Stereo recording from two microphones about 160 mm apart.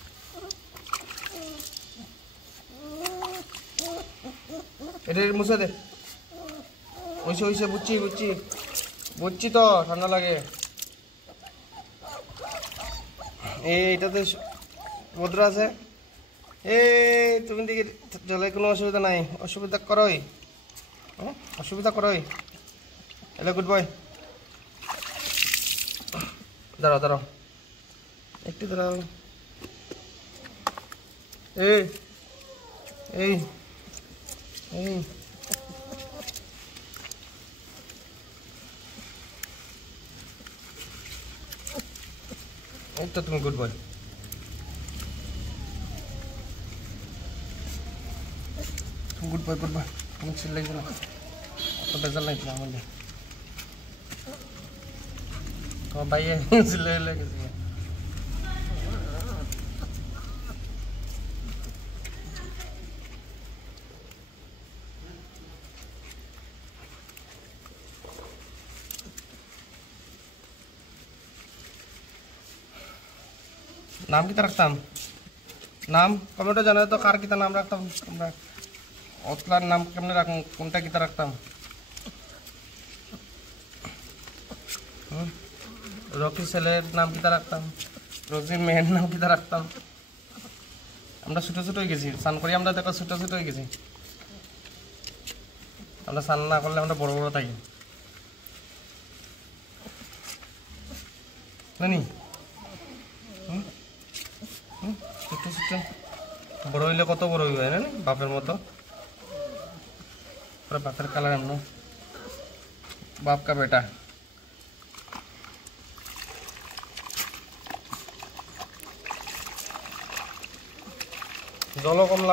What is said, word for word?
এটা মুছে দে ওইসে ওইসে বুঝছি বুঝছি বুঝছি তো ঠান্ডা লাগে এইটাতে ভদ্র আছে এই তুমি দেখি জলে কোনো অসুবিধা নাই অসুবিধা করোই অসুবিধা করোই হ্যালো গুড বয় দাঁড়াও দাঁড়াও একটু দাঁড়াও এই এই এই এটা তুমি good boy good boy good boy তুমি ছিল লাগছে না তো বেজার লাগছে আমাদের তো ভাইয়ে ছিল লেগেছে नाम कितना रखता हम नाम कमेंटो जाना तो कार कितना नाम रखता हूँ ओतला नाम कमने रख कुंटा कितना रखता हूँ रॉकी सेलेर नाम कितना रखता हूँ रोजी मेहन नाम कितना रखता हूँ আমরা ছোট ছোট হয়ে গেছি সান করি আমরা দেখো ছোট ছোট হয়ে গেছি আমরা সান না করলে আমরা বড় বড় থাকি নানি ছোট ছোট বড় হইলে কত বড় হইবে না বাপের মতো পুরো বাপের কালার এমন বাপ কা বেটা জল কম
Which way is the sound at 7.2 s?
45° left (ahead or behind).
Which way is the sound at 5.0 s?
40° left (ahead or behind).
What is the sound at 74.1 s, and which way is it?
A man's voice, 50° left (ahead or behind).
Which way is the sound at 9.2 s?
20° left (ahead or behind).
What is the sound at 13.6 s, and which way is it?
Speech, 50° left (ahead or behind).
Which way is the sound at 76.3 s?
30° left (ahead or behind).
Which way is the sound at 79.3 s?
15° left (ahead or behind).